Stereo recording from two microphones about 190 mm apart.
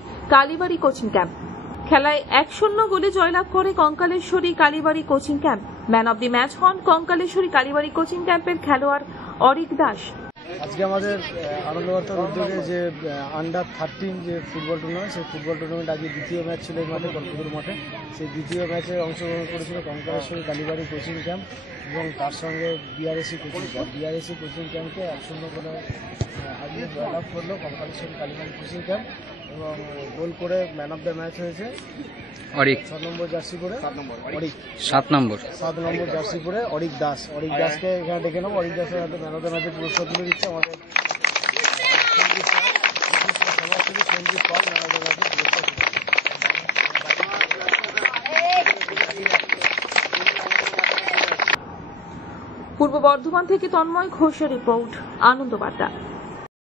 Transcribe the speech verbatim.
কালীবাড়ি coaching camp. খেলায় এক শূন্য গোলে জয়লাভ করে কঙ্কালেশ্বরী কালীবাড়ি coaching camp. Man of the match হন কঙ্কালেশ্বরী কালীবাড়ি কোচিং ক্যাম্পের খেলোয়াড় অরিক দাস। আজকে আমাদের আনন্দবার্তার উদ্যোগে যে আন্ডার থার্টিন যে ফুটবল টুর্নামেন্ট, সেই ফুটবল টুর্নামেন্ট আজকে দ্বিতীয় ম্যাচ ছিল এই মাঠে, কল্পতরু মাঠে। সেই দ্বিতীয় ম্যাচে অংশগ্রহণ করেছিল কঙ্কালেশ্বরী কালীবাড়ি কোচিং ক্যাম্প এবং তার সঙ্গে বিআরএসি কোচিং ক্যাম্প। বিআরএসি কোচিং ক্যাম্পকে এক শূন্য করে আজকে জয়লাভ করলো কঙ্কালেশ্বরী কালীবাড়ি কোচিং ক্যাম্প এবং গোল করে ম্যান অফ দ্য ম্যাচ হয়েছে অরিক, ছ নম্বর জার্সি পরে অরিক, সাত নম্বর সাত নম্বর জার্সি পরে অরিক দাস। অরিক দাসকে এখানে ডেকে নেবো। অরিক দাসের হাতে ম্যান অফ দ্য ম্যাচের পুরস্কার তুলে দিচ্ছে আমাদের সমাজসেবী সঞ্জীব পাল। ম্যান অফ দ্য ম্যাচের পুরস্কার পূর্ব বর্ধমান থেকে তন্ময় ঘোষের রিপোর্ট, আনন্দবার্তা।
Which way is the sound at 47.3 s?
65° left (ahead or behind).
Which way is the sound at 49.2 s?
60° left (ahead or behind).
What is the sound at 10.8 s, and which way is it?
Speech, 20° left (ahead or behind).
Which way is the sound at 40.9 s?
55° left (ahead or behind).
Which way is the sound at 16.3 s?
Centre (ahead or behind).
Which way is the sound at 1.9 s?
Centre (ahead or behind).